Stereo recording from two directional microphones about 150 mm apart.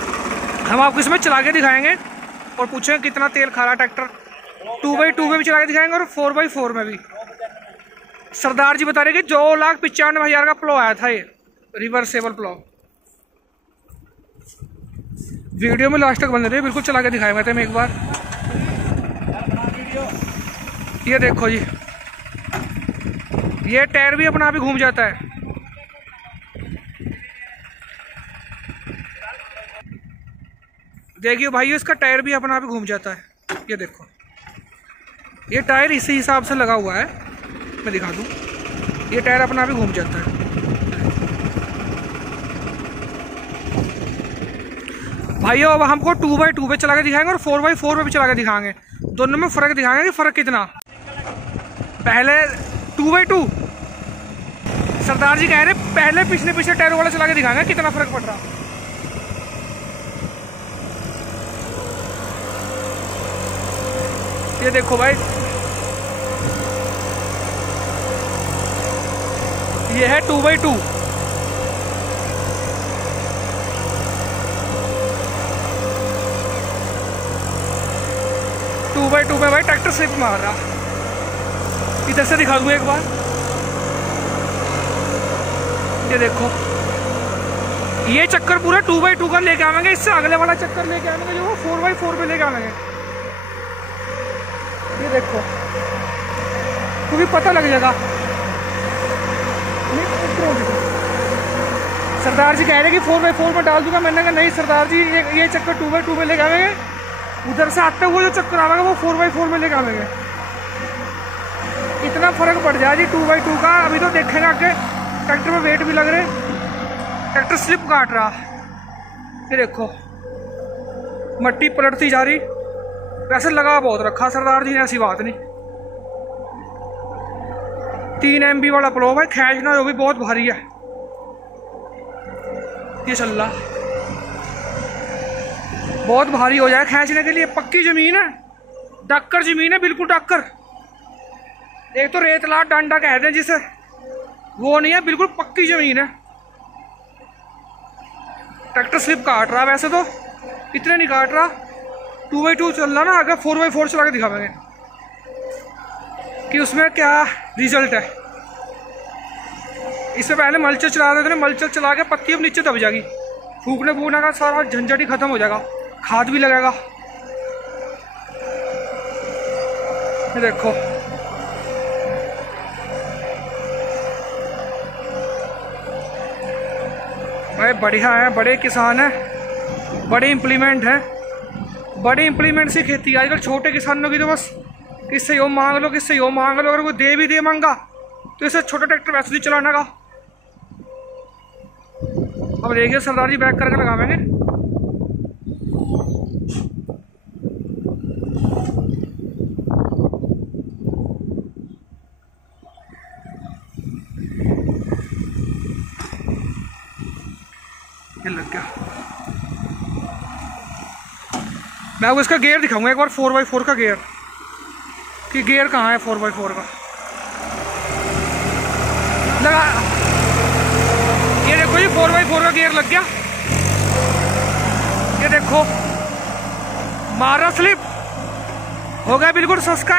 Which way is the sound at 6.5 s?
5° left (ahead or behind).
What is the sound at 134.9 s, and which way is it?
Vehicle, 55° left (ahead or behind).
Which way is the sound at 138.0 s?
25° left (ahead or behind).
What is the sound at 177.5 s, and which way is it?
A man's voice, 20° left (ahead or behind).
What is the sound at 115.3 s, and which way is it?
Speech, 15° right (ahead or behind).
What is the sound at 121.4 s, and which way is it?
A man's voice, 10° left (ahead or behind).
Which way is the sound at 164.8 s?
30° left (ahead or behind).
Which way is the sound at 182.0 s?
15° left (ahead or behind).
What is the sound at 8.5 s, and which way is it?
A man's voice, 15° left (ahead or behind).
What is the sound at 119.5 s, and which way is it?
A man's voice, 20° left (ahead or behind).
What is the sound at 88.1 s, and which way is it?
Speech, 5° left (ahead or behind).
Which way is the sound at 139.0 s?
5° left (ahead or behind).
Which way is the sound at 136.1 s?
20° left (ahead or behind).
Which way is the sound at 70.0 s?
5° left (ahead or behind).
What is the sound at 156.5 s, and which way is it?
Speech, 25° left (ahead or behind).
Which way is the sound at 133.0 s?
10° left (ahead or behind).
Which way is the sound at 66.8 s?
30° left (ahead or behind).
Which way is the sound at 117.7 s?
15° left (ahead or behind).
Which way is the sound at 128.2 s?
20° left (ahead or behind).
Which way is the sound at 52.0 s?
15° left (ahead or behind).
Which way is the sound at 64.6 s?
10° left (ahead or behind).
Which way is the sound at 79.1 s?
5° left (ahead or behind).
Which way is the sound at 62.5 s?
35° left (ahead or behind).